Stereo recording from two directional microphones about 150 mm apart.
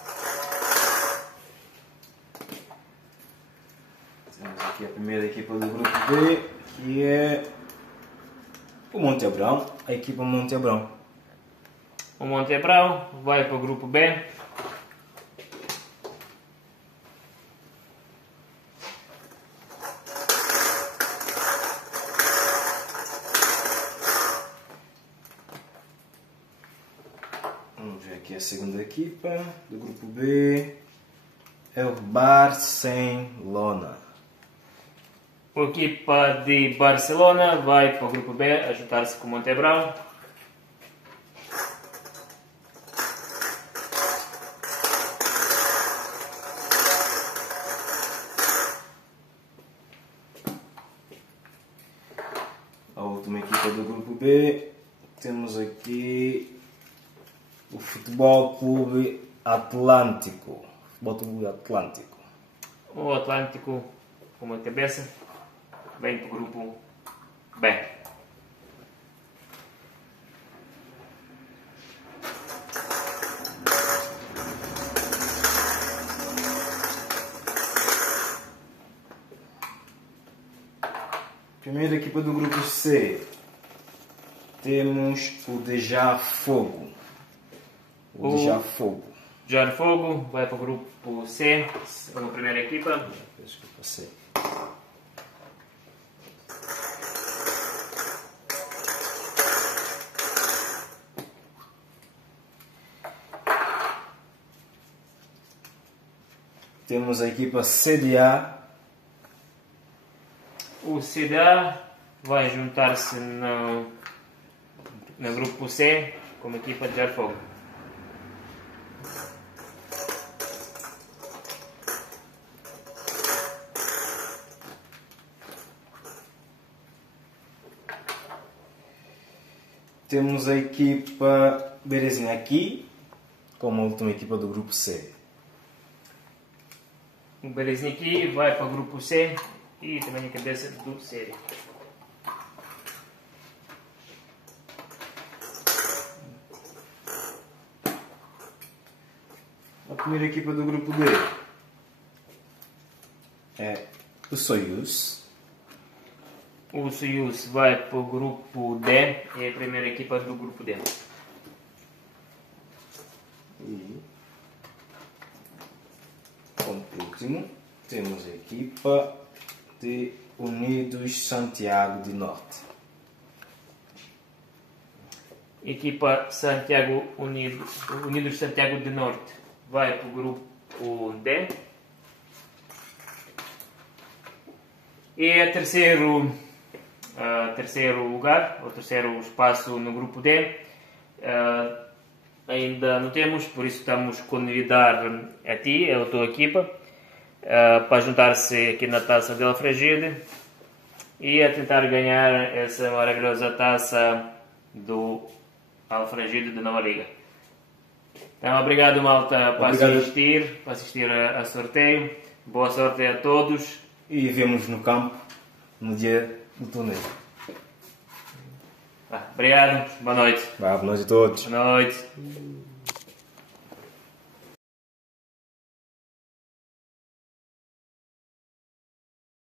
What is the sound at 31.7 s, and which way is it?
Mantra, 25° right (ahead or behind).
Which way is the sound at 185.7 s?
25° left (ahead or behind).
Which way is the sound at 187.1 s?
20° left (ahead or behind).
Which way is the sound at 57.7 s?
25° right (ahead or behind).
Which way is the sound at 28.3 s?
25° right (ahead or behind).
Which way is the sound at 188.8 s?
25° left (ahead or behind).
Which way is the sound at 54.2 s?
20° right (ahead or behind).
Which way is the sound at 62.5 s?
10° left (ahead or behind).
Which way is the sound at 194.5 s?
10° left (ahead or behind).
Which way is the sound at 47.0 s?
Centre (ahead or behind).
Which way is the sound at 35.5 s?
20° left (ahead or behind).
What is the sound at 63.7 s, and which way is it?
Speech, 10° left (ahead or behind).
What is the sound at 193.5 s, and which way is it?
Speech, 20° left (ahead or behind).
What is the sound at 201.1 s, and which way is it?
A man's voice, 15° left (ahead or behind).